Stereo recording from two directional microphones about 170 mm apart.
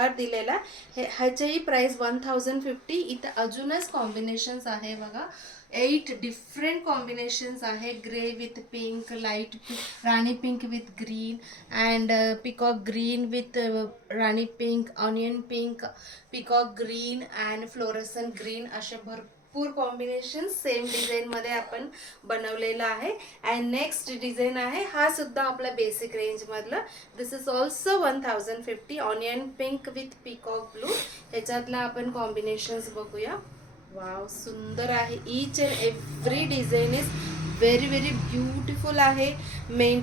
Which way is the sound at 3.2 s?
55° right (ahead or behind).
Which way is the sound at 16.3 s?
75° right (ahead or behind).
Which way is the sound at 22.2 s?
5° right (ahead or behind).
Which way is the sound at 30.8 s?
15° right (ahead or behind).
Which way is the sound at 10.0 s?
90° right.